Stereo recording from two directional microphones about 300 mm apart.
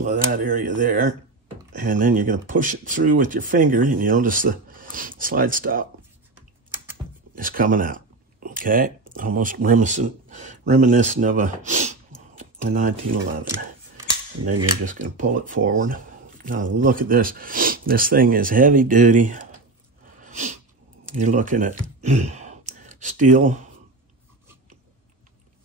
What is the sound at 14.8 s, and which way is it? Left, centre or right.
Speech, right.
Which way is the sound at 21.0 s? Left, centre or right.
Right.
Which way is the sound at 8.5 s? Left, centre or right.
Right.